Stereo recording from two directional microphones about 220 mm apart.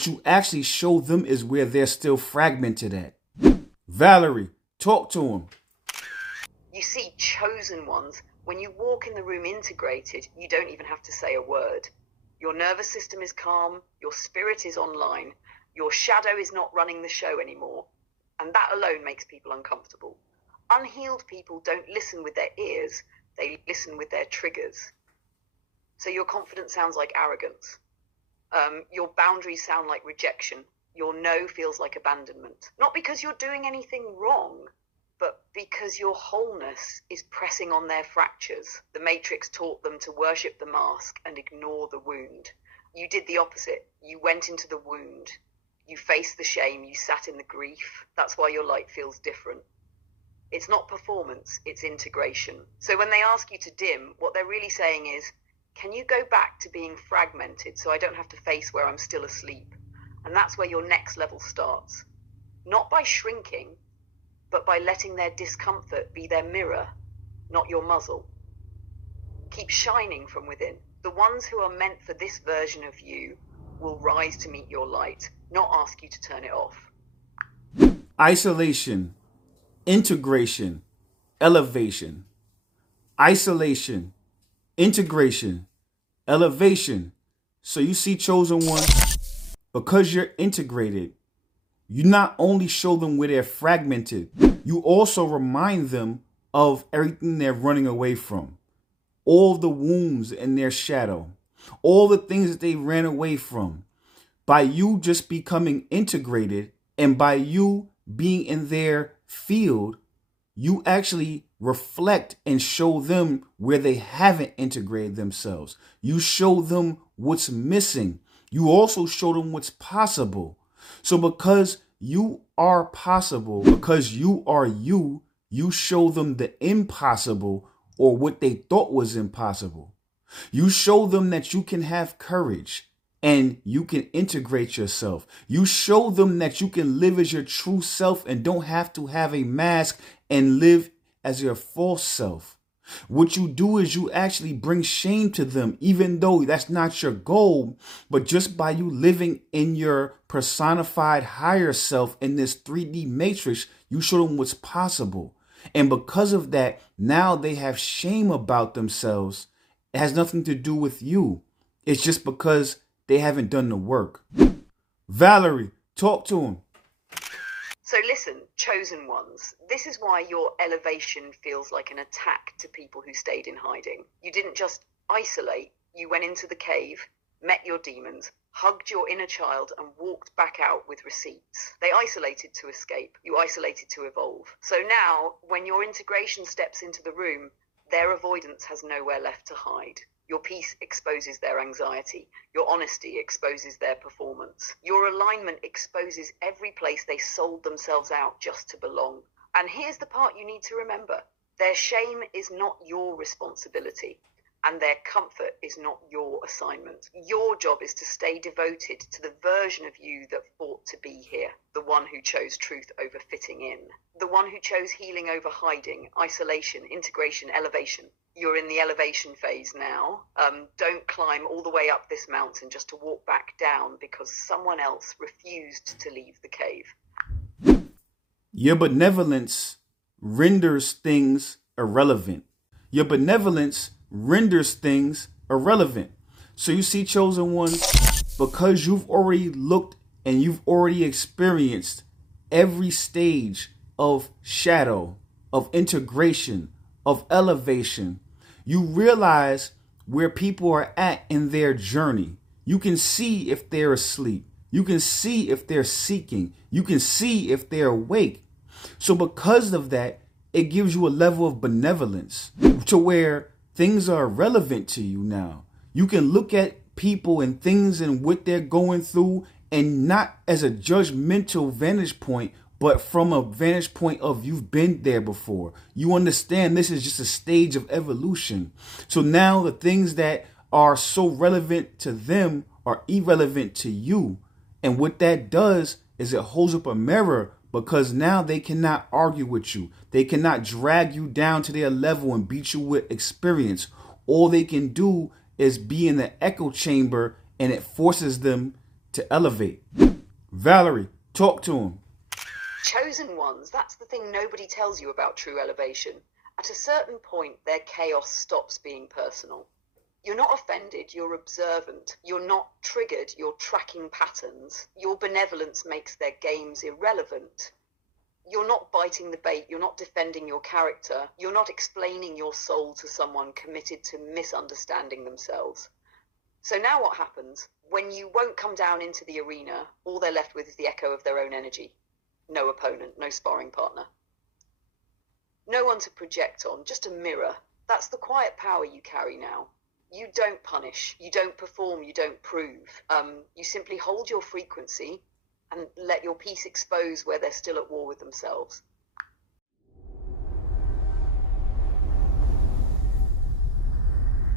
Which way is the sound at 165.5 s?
Centre (ahead or behind).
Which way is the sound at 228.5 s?
Centre (ahead or behind).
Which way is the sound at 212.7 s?
40° right (ahead or behind).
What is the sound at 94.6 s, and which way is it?
Speech, centre (ahead or behind).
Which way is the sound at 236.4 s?
Centre (ahead or behind).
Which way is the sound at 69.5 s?
40° right (ahead or behind).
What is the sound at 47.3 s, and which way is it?
A woman's voice, 45° right (ahead or behind).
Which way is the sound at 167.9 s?
40° right (ahead or behind).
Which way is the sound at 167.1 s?
Centre (ahead or behind).